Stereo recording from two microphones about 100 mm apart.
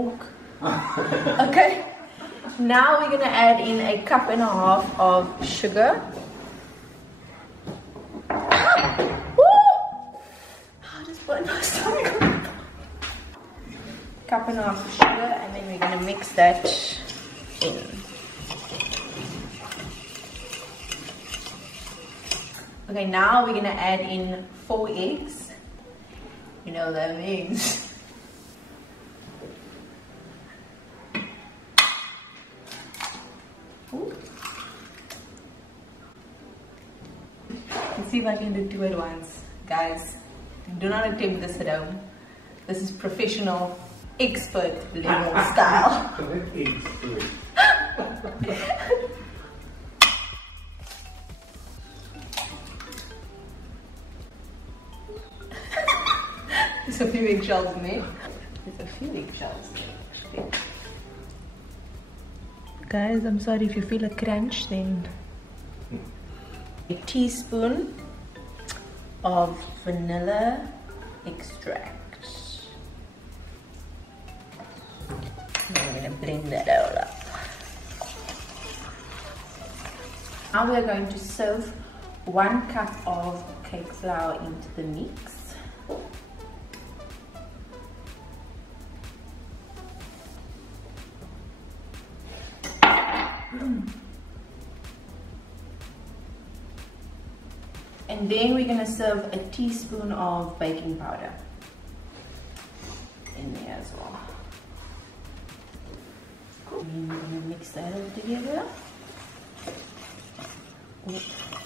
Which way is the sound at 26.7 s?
5° left (ahead or behind).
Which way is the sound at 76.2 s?
Centre (ahead or behind).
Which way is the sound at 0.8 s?
20° left (ahead or behind).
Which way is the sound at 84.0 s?
Centre (ahead or behind).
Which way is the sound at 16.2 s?
5° right (ahead or behind).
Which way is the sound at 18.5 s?
15° left (ahead or behind).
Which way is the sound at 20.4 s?
10° left (ahead or behind).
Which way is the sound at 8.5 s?
15° right (ahead or behind).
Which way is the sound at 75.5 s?
15° left (ahead or behind).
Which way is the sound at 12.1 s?
20° right (ahead or behind).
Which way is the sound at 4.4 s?
15° right (ahead or behind).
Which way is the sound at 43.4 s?
20° left (ahead or behind).